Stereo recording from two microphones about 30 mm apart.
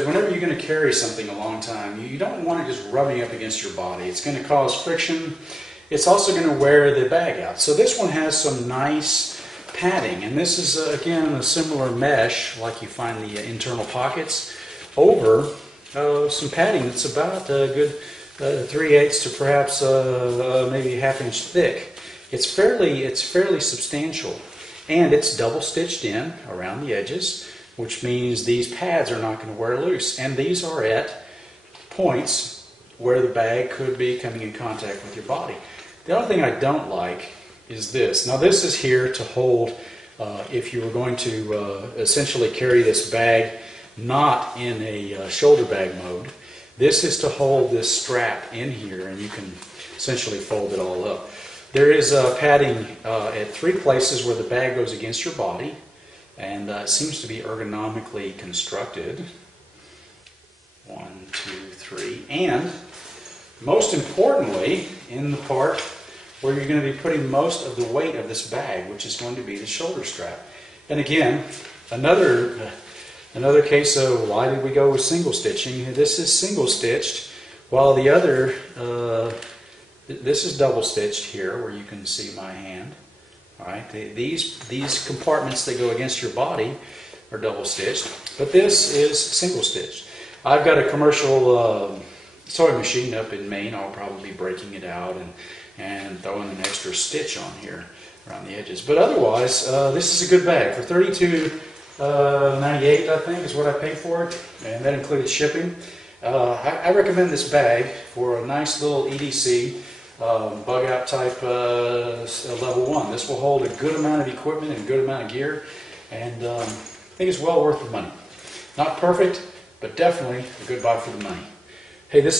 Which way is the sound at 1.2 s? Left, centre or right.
Centre.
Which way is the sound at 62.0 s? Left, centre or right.
Centre.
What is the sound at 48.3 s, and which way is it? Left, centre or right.
Speech, centre.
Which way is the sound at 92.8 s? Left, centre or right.
Centre.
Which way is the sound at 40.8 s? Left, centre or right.
Centre.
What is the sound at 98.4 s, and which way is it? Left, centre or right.
Speech, centre.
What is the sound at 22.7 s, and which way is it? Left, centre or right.
A man's voice, centre.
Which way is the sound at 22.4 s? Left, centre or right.
Centre.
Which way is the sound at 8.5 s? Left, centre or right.
Centre.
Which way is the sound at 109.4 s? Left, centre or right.
Centre.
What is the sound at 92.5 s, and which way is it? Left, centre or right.
Speech, centre.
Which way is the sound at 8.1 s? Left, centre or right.
Centre.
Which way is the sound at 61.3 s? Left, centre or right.
Centre.